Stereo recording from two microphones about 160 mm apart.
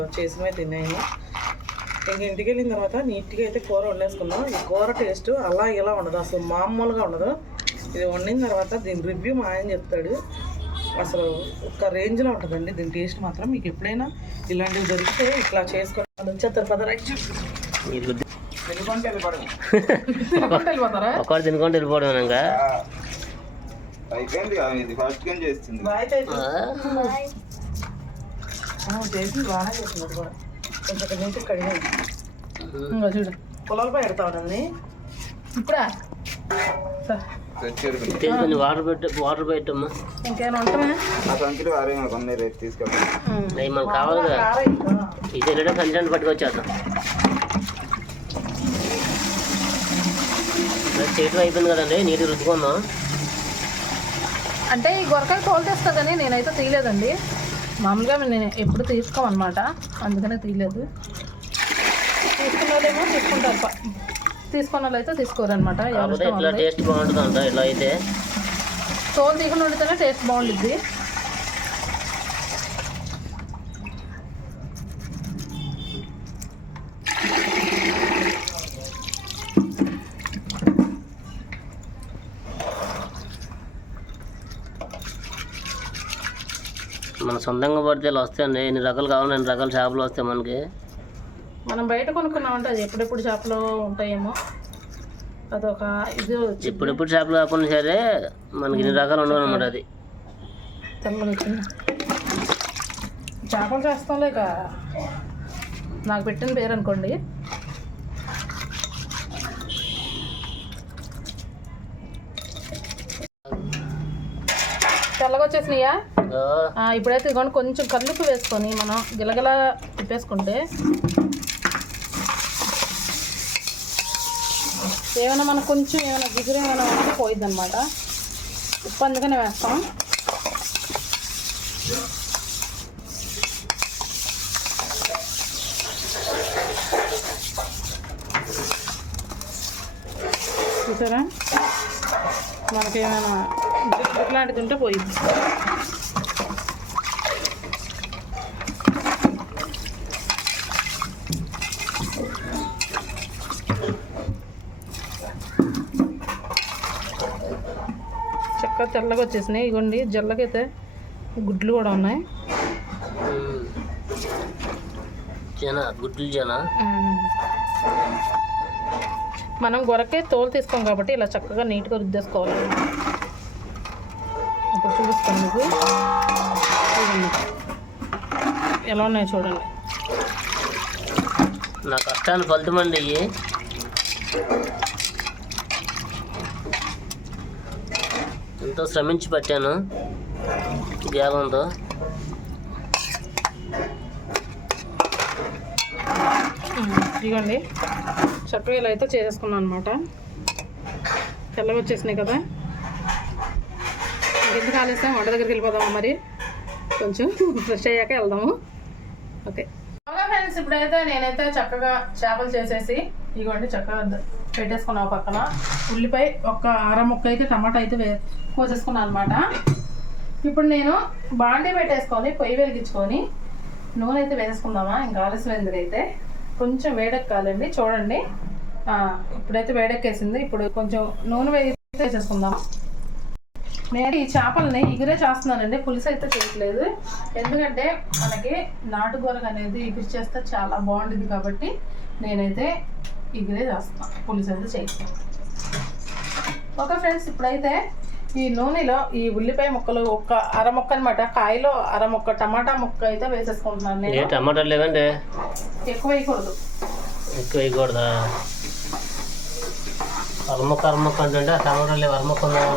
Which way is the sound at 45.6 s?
5° right (ahead or behind).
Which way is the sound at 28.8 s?
15° right (ahead or behind).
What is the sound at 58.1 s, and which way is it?
Speech, 30° right (ahead or behind).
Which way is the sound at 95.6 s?
15° right (ahead or behind).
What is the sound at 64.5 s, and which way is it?
Speech, 20° right (ahead or behind).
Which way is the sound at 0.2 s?
90° right.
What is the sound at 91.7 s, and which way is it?
Speech, 20° right (ahead or behind).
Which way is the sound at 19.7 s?
10° right (ahead or behind).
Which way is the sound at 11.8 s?
90° right.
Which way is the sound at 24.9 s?
40° right (ahead or behind).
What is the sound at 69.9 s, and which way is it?
Speech, 30° right (ahead or behind).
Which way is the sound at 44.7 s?
50° left (ahead or behind).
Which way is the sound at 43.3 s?
10° right (ahead or behind).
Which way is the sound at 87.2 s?
5° right (ahead or behind).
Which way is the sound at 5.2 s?
80° right.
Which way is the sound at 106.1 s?
20° right (ahead or behind).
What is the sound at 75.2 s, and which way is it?
Vehicle, 15° right (ahead or behind).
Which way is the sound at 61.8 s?
65° right (ahead or behind).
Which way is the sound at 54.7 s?
20° right (ahead or behind).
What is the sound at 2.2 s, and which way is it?
Speech, 90° right.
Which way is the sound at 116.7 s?
30° right (ahead or behind).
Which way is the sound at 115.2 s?
30° right (ahead or behind).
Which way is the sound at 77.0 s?
75° right (ahead or behind).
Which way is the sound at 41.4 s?
30° right (ahead or behind).